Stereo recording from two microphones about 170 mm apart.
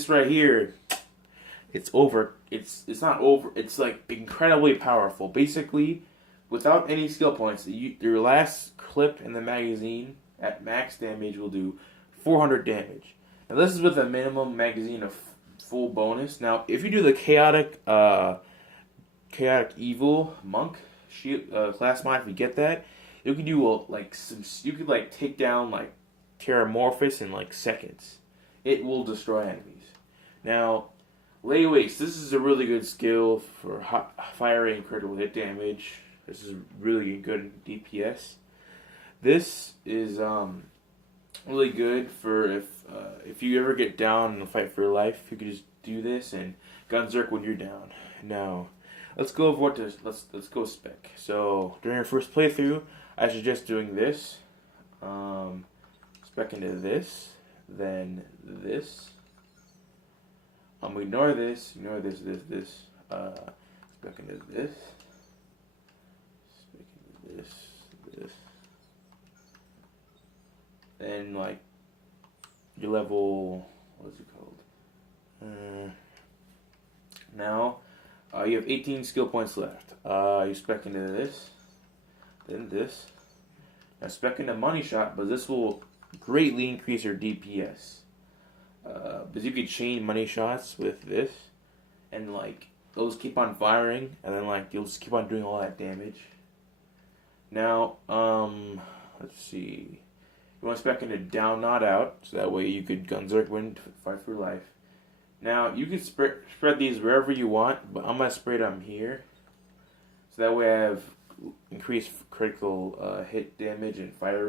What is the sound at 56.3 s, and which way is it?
Speech, 55° right (ahead or behind).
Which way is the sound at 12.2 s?
50° right (ahead or behind).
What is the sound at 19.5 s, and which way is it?
Speech, 60° right (ahead or behind).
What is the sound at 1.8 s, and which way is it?
Speech, 55° right (ahead or behind).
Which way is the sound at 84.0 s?
55° right (ahead or behind).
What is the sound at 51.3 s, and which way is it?
Speech, 55° right (ahead or behind).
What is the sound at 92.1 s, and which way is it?
Speech, 60° right (ahead or behind).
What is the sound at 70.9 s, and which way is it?
Speech, 60° right (ahead or behind).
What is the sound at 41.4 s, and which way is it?
Speech, 65° right (ahead or behind).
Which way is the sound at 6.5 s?
65° right (ahead or behind).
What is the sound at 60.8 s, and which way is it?
Speech, 55° right (ahead or behind).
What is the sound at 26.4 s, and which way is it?
Speech, 45° right (ahead or behind).